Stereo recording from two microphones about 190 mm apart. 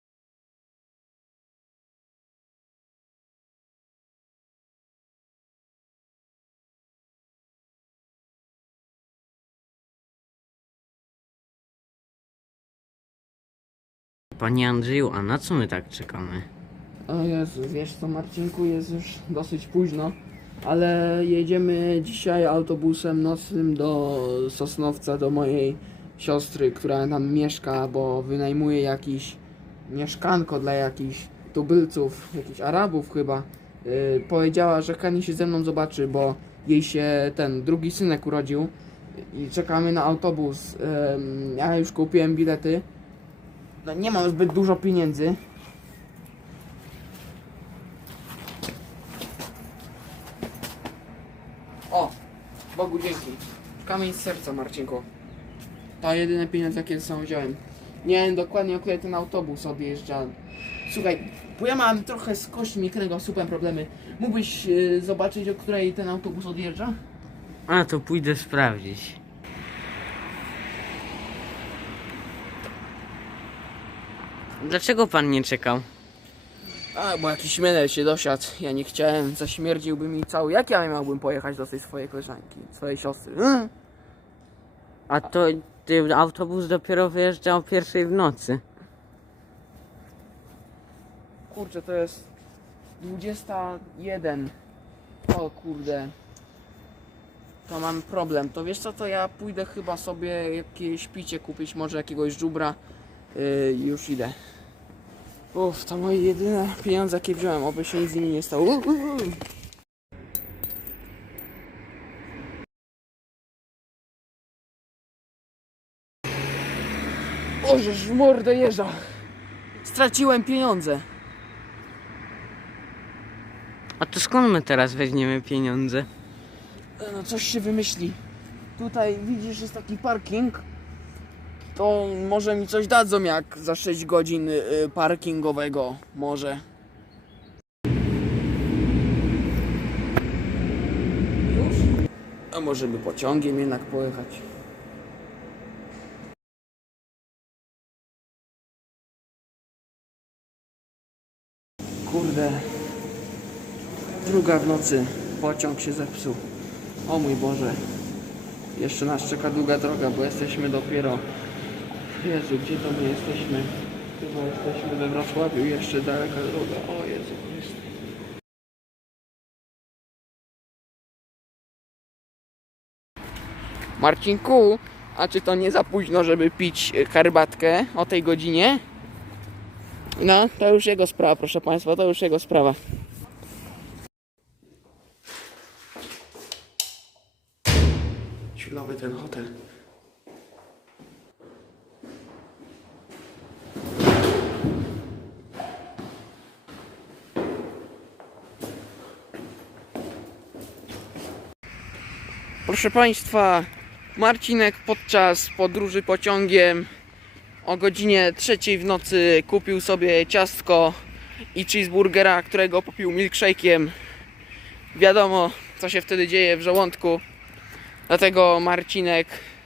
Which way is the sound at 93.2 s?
Centre (ahead or behind).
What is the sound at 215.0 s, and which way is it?
Speech, 5° right (ahead or behind).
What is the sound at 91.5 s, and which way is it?
Speech, 10° right (ahead or behind).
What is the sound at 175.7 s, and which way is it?
Speech, 5° left (ahead or behind).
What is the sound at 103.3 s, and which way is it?
Speech, 10° right (ahead or behind).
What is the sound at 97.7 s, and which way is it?
Speech, 10° right (ahead or behind).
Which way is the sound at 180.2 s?
45° right (ahead or behind).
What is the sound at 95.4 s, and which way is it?
Speech, 20° right (ahead or behind).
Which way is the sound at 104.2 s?
Centre (ahead or behind).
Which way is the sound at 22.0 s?
10° right (ahead or behind).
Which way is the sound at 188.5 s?
Centre (ahead or behind).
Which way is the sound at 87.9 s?
15° left (ahead or behind).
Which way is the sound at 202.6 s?
Centre (ahead or behind).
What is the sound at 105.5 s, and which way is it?
Speech, 5° right (ahead or behind).